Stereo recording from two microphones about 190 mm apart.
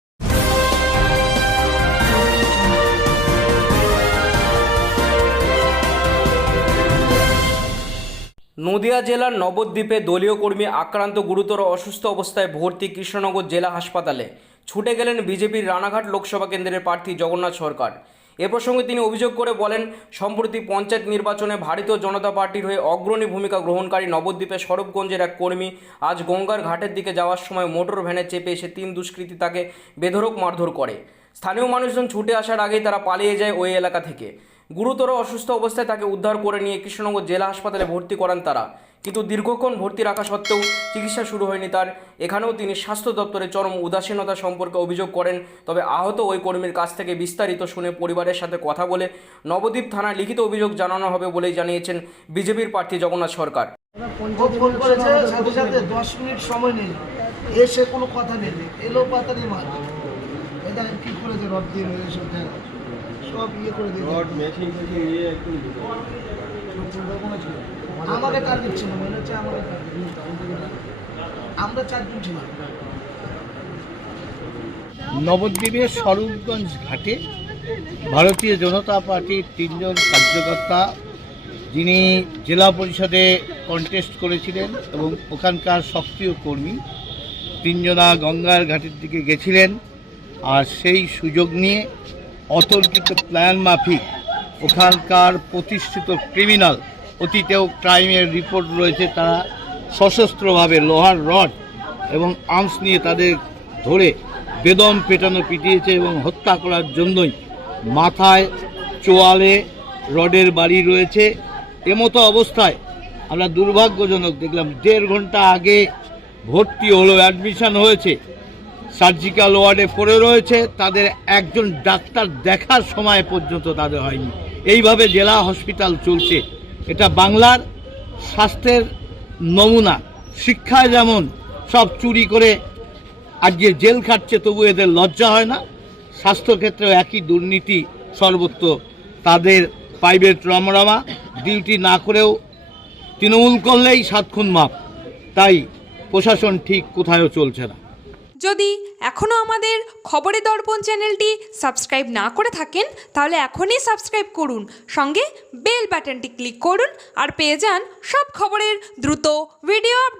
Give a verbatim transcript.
নদিয়া জেলার নবদ্বীপে দলীয় কর্মী আক্রান্ত গুরুতর অসুস্থ অবস্থায় ভর্তি কৃষ্ণনগর জেলা হাসপাতালে। ছুটে গেলেন বিজেপির রানাঘাট লোকসভা কেন্দ্রের প্রার্থী জগন্নাথ সরকার। এ প্রসঙ্গে তিনি অভিযোগ করে বলেন, সম্প্রতি পঞ্চায়েত নির্বাচনে ভারতীয় জনতা পার্টির হয়ে অগ্রণী ভূমিকা গ্রহণকারী নবদ্বীপের সরবগঞ্জের এক কর্মী আজ গঙ্গার ঘাটের দিকে যাওয়ার সময় মোটর ভ্যানে চেপে এসে তিন দুষ্কৃতী তাকে বেধড়ক মারধর করে। স্থানীয় মানুষজন ছুটে আসার আগেই তারা পালিয়ে যায় ওই এলাকা থেকে। গুরুতর অসুস্থ অবস্থায় তাকে উদ্ধার করে নিয়ে কৃষ্ণনগর জেলা হাসপাতালে ভর্তি করান তারা, কিন্তু দীর্ঘক্ষণ ভর্তি রাখা সত্ত্বেও চিকিৎসা শুরু হয়নি তার। এখানেও তিনি স্বাস্থ্য দপ্তরের চরম উদাসীনতা সম্পর্কে অভিযোগ করেন। তবে আহত ওই কর্মীর কাছ থেকে বিস্তারিত শুনে পরিবারের সাথে কথা বলে নবদ্বীপ থানায় লিখিত অভিযোগ জানানো হবে বলেই জানিয়েছেন বিজেপির প্রার্থী জগন্নাথ সরকার। ফোন করেছে, সাথে সাথে দশ মিনিট সময় নিল, এসে কোনো কথা নেই, এলো পাতারি মার এটা কি করেছে, রড দিয়ে সব সব ইয়ে করে দিয়ে আমাকে টার্গেট ছিল, মনে হচ্ছে আমাকে আমরা চারজন ছিলাম। নবদ্বীপের স্বরূপগঞ্জ ঘাটে ভারতীয় জনতা পার্টির তিনজন কার্যকর্তা, যিনি জেলা পরিষদে কন্টেস্ট করেছিলেন এবং ওখানকার সক্রিয় কর্মী, তিনজনা গঙ্গার ঘাটের দিকে গেছিলেন। আর সেই সুযোগ নিয়ে অতর্কিত প্ল্যান মাফিক ওখানকার প্রতিষ্ঠিত ক্রিমিনাল, অতীতেও ক্রাইমের রিপোর্ট রয়েছে, তারা সশস্ত্রভাবে লোহার রড এবং আর্মস নিয়ে তাদের ধরে বেদম পেটানো পিটিয়েছে এবং হত্যা করার জন্যই মাথায় চোয়ালে রডের বাড়ি রয়েছে। এমতো অবস্থায় আমরা দুর্ভাগ্যজনক দেখলাম দেড় ঘন্টা আগে ভর্তি হলো, অ্যাডমিশন হয়েছে, সার্জিক্যাল ওয়ার্ডে পড়ে রয়েছে, তাদের একজন ডাক্তার দেখার সময় পর্যন্ত তাদের হয়নি। এইভাবে জেলা হসপিটাল চলছে। এটা বাংলার স্বাস্থ্যের নমুনা। শিক্ষায় যেমন সব চুরি করে আজকে জেল খাটছে, তবু এদের লজ্জা হয় না। স্বাস্থ্যক্ষেত্রেও একই দুর্নীতি সর্বত্র। তাদের প্রাইভেট রমরমা, ডিউটি না করেও তৃণমূল করলেই সাত খুন মাপ। তাই প্রশাসন ঠিক কোথায়ও চলছে না। যদি এখনও আমাদের খবরের দর্পণ চ্যানেলটি সাবস্ক্রাইব না করে থাকেন, তাহলে এখনই সাবস্ক্রাইব করুন, সঙ্গে বেল বাটনটি ক্লিক করুন আর পেয়ে যান সব খবরের দ্রুত ভিডিও আপডেট।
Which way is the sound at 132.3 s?
20° left (ahead or behind).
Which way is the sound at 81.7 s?
20° left (ahead or behind).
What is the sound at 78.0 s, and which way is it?
A man's voice, 15° left (ahead or behind).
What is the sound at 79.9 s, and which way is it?
Speech, centre (ahead or behind).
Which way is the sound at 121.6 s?
20° left (ahead or behind).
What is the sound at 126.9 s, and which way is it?
A man's voice, 20° left (ahead or behind).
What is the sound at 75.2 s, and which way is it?
Speech, 20° left (ahead or behind).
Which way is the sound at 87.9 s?
15° left (ahead or behind).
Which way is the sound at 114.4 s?
20° left (ahead or behind).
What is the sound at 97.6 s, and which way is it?
A man's voice, 10° left (ahead or behind).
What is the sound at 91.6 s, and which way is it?
Speech, 15° left (ahead or behind).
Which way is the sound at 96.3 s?
50° left (ahead or behind).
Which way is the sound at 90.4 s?
15° left (ahead or behind).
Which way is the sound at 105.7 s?
15° left (ahead or behind).